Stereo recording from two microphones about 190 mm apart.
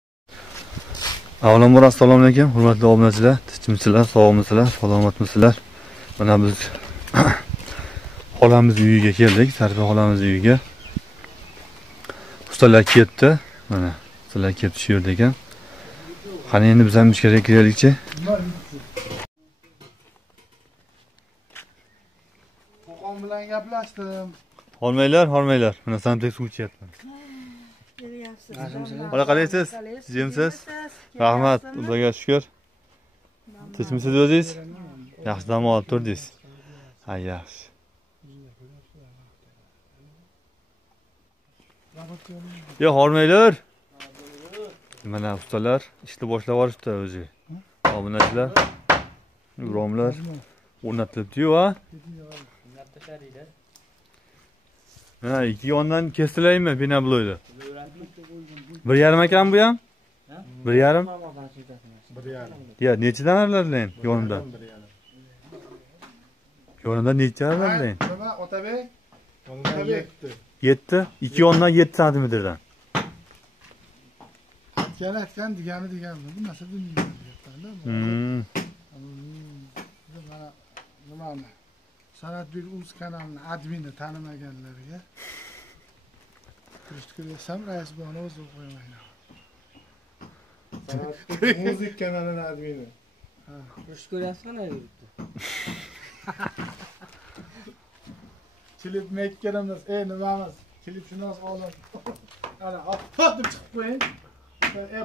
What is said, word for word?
Avvalambor assalomu alaykum, hurmatli obunachilar, tinchmisizlar, sog'misizlar, salomatmisizlar? Mana biz xolamiz uyiga keldik, Sarfa xolamiz uyiga. Ustalar ketdi. Mana ustalar kelib shu yerda ekan. Qani endi biz ham ishga kiraylikchi. Qo'qon bilan gaplashdim. Hormaylar, hormaylar. Mana santek suv ichyapman. Hola, qalaysiz? Jimsiz? Rahmat, Xudoga shukr. Tinchmisiz o'zingiz? Yaxshi dam olib turdingiz. Ha, yaxshi. Yo, hormaylar. Mana ustalar ishni boshlab yuborishdi o'zi. Obunachilar, romlar o'rnatilibdi-yu, ha? Ha, ikki yondan kesilaymi penabloyda? Bir yarim ekan bu ham? Bir yarim? Bir yarim. Ya, nechidan arlarlar yonida? Yonida necha arlarlar? Nima, Otabek? Otabek. yetti. ikki yondan yetti santimetrdan. Atgan atgan degani deganmi? Bu narsa bilmayman deyapman-da. Hmm. Mana nimani? Sanatbek uz kanalini admini tanimaganlarga turishdi desam, rais buni o'zi qo'ymayman. Sanatbek muzik kanalini admini. Ha, turishdi ko'ryapsizmi yuribdi? Klip mekkerimiz, ey nimamiz? Klipshunos olim. Ana, hop deb chiqib qo'ying.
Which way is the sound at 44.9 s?
10° left (ahead or behind).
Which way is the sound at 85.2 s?
10° left (ahead or behind).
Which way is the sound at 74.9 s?
25° right (ahead or behind).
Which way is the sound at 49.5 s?
10° left (ahead or behind).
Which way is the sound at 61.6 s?
45° right (ahead or behind).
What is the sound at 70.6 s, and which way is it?
A man's voice, 15° left (ahead or behind).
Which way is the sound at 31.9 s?
10° right (ahead or behind).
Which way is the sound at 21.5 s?
10° left (ahead or behind).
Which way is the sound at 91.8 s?
55° left (ahead or behind).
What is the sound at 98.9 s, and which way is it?
Speech, centre (ahead or behind).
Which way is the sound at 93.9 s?
45° right (ahead or behind).